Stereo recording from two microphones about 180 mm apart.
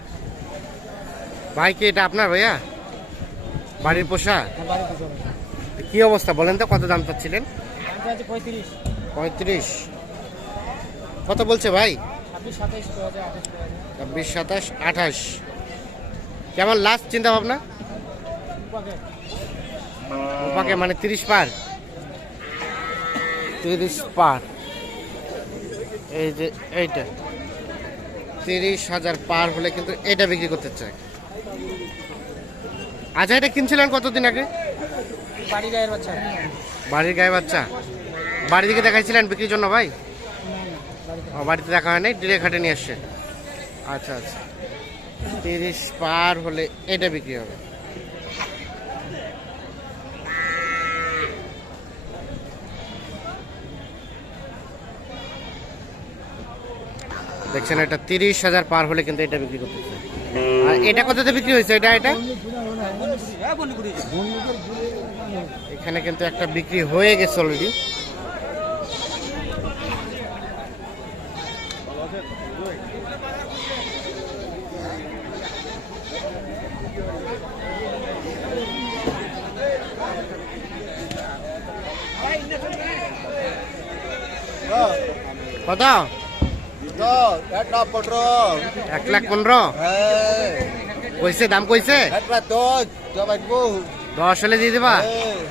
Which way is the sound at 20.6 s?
Centre (ahead or behind).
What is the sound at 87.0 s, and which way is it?
A man's voice, 15° right (ahead or behind).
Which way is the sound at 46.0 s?
5° right (ahead or behind).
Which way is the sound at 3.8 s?
5° right (ahead or behind).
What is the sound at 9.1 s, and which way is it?
Speech, 5° left (ahead or behind).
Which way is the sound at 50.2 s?
60° left (ahead or behind).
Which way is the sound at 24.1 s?
5° left (ahead or behind).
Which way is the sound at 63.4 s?
55° right (ahead or behind).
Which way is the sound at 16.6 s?
Centre (ahead or behind).